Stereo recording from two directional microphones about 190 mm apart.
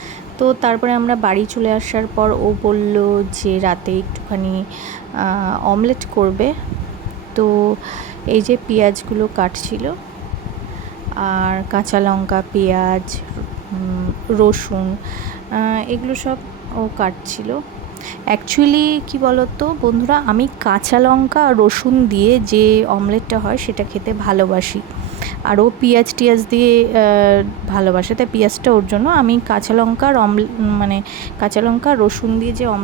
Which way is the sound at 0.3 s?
35° right (ahead or behind).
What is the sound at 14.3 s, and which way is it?
Speech, 45° right (ahead or behind).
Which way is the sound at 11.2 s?
40° right (ahead or behind).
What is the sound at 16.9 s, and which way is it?
A woman's voice, 40° right (ahead or behind).